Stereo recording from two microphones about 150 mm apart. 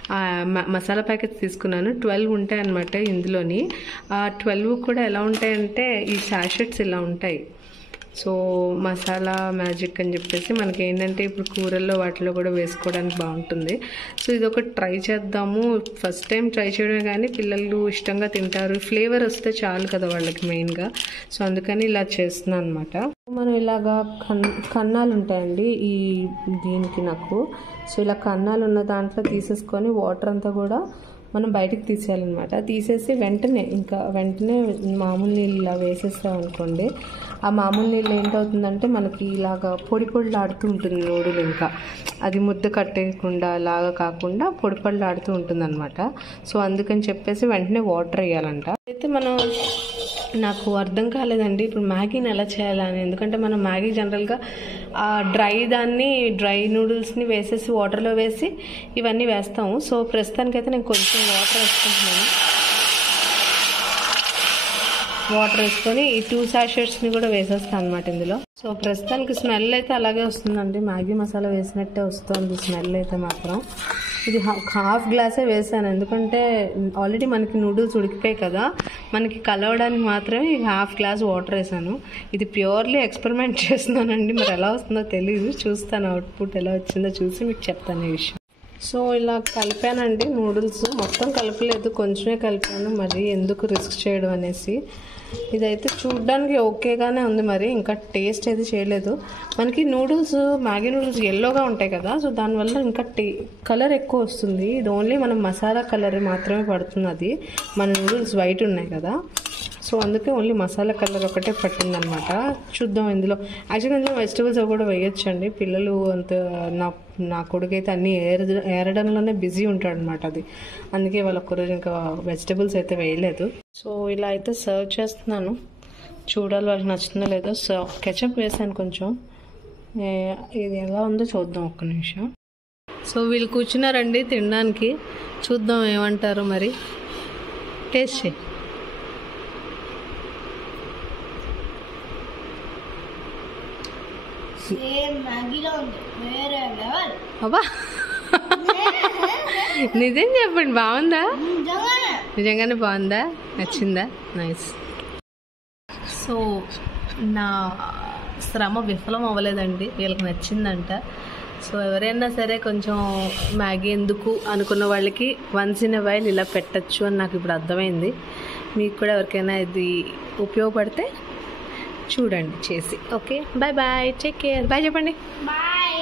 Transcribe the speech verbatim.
Masala packets తీసుకున్నాను. Twelve ఉంటాయి అన్నమాట ఇందులోని. ట్వెల్వ్ కూడా ఎలా ఉంటాయంటే ఈ సాషెట్స్ ఇలా ఉంటాయి. సో మసాలా మ్యాజిక్ అని చెప్పేసి మనకి ఏంటంటే ఇప్పుడు కూరల్లో వాటిలో కూడా వేసుకోవడానికి బాగుంటుంది. సో ఇది ఒక ట్రై చేద్దాము. ఫస్ట్ టైం ట్రై చేయడమే కానీ పిల్లలు ఇష్టంగా తింటారు. ఫ్లేవర్ వస్తే చాలు కదా వాళ్ళకి మెయిన్గా. సో అందుకని ఇలా చేస్తున్నాను అనమాట. మనం ఇలాగా కన్ కన్నాలు ఉంటాయండి ఈ దీనికి నాకు. సో ఇలా కన్నాలు ఉన్న దాంట్లో తీసేసుకొని వాటర్ అంతా కూడా మనం బయటకు తీసేయాలన్నమాట. తీసేసి వెంటనే ఇంకా వెంటనే మామూలు నీళ్ళు ఇలా వేసేస్తాం అనుకోండి. ఆ మామూలు నీళ్ళు ఏంటవుతుందంటే మనకి ఇలాగా పొడి పొడిలాడుతూ ఉంటుంది నూడులు. ఇంకా అది ముద్ద కట్టేయకుండా అలాగా కాకుండా పొడి పొడిలాడుతూ ఉంటుంది అనమాట. సో అందుకని చెప్పేసి వెంటనే వాటర్ వేయాలంట. అయితే మనం నాకు అర్థం కాలేదండి ఇప్పుడు మ్యాగీని ఎలా చేయాలని. ఎందుకంటే మనం మ్యాగీ జనరల్గా ఆ డ్రై దాన్ని డ్రై నూడిల్స్ని వేసేసి వాటర్లో వేసి ఇవన్నీ వేస్తాము. సో ప్రస్తుతానికైతే నేను కొంచెం వాటర్ వేసుకుంటున్నాను. వాటర్ వేసుకొని ఈ టూ సాషెట్స్ని కూడా వేసేస్తాను అనమాట ఇందులో. సో ప్రస్తుతానికి స్మెల్ అయితే అలాగే వస్తుందండి. మ్యాగీ మసాలా వేసినట్టే వస్తుంది స్మెల్ అయితే మాత్రం. ఇది హాఫ్ గ్లాసే వేసాను ఎందుకంటే ఆల్రెడీ మనకి నూడిల్స్ ఉడికిపోయాయి కదా, మనకి కలవడానికి మాత్రమే హాఫ్ గ్లాస్ వాటర్ వేసాను. ఇది ప్యూర్లీ ఎక్స్పెరిమెంట్ చేస్తున్నానండి. మరి ఎలా వస్తుందో తెలియదు, చూస్తాను అవుట్పుట్ ఎలా వచ్చిందో చూసి మీకు చెప్తాను ఈ విషయం. సో ఇలా కలిపానండి నూడిల్స్. మొత్తం కలపలేదు, కొంచెమే కలిపాను. మరి ఎందుకు రిస్క్ చేయడం అనేసి. ఇదైతే చూడడానికి ఓకేగానే ఉంది, మరి ఇంకా టేస్ట్ అయితే చేయలేదు. మనకి నూడిల్స్ మ్యాగీ నూడిల్స్ ఎల్లోగా ఉంటాయి కదా, సో దానివల్ల ఇంకా టే కలర్ ఎక్కువ వస్తుంది. ఇది ఓన్లీ మనం మసాలా కలర్ మాత్రమే పడుతుంది. అది మన నూడిల్స్ వైట్ ఉన్నాయి కదా, సో అందుకే ఓన్లీ మసాలా కలర్ ఒకటే పట్టిందనమాట. చూద్దాం ఇందులో యాక్చువల్గా ఇందులో వెజిటబుల్స్ కూడా వేయొచ్చండి. పిల్లలు అంత నా నా కొడుకు అయితే అన్నీ ఏర ఏరడంలోనే బిజీ ఉంటాడు అనమాట. అది అందుకే వాళ్ళు ఒక్కరోజు ఇంకా వెజిటబుల్స్ అయితే వేయలేదు. సో ఇలా అయితే సర్వ్ చేస్తున్నాను. చూడాలి వాళ్ళకి నచ్చుతుందో లేదో. సో కెచప్ వేసాను కొంచెం. ఇది ఎలా ఉందో చూద్దాం ఒక్క నిమిషం. సో వీళ్ళు కూర్చున్నారండి తినడానికి. చూద్దాం ఏమంటారు మరి. టేస్ట్ చేయి. అబ్బా నిజం చెప్పండి, బాగుందా? నిజంగానే బాగుందా? నచ్చిందా? నైస్. సో నా శ్రమ విఫలం అవ్వలేదండి, వీళ్ళకి నచ్చిందంట. సో ఎవరైనా సరే కొంచెం మ్యాగీ ఎందుకు అనుకున్న వాళ్ళకి వన్స్ ఇన్ ఎ వైల్ ఇలా పెట్టచ్చు అని నాకు ఇప్పుడు అర్థమైంది. మీకు కూడా ఎవరికైనా ఇది ఉపయోగపడితే చూడండి చేసి. Okay, bye bye, take care. Bye చెప్పండి.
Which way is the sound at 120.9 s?
15° right (ahead or behind).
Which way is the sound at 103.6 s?
25° right (ahead or behind).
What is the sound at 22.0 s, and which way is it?
Speech, centre (ahead or behind).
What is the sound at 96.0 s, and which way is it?
Speech, centre (ahead or behind).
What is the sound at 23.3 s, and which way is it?
A woman's voice, 30° right (ahead or behind).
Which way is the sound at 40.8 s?
Centre (ahead or behind).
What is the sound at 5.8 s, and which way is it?
Speech, 10° left (ahead or behind).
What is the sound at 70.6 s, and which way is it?
A woman's voice, 15° right (ahead or behind).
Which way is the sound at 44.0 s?
Centre (ahead or behind).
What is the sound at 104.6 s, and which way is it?
A woman's voice, 10° right (ahead or behind).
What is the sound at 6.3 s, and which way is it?
Speech, centre (ahead or behind).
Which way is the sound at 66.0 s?
Centre (ahead or behind).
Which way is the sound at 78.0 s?
5° right (ahead or behind).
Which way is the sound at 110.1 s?
5° right (ahead or behind).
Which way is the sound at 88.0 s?
Centre (ahead or behind).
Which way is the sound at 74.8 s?
20° right (ahead or behind).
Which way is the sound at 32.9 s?
35° right (ahead or behind).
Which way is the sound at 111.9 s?
5° left (ahead or behind).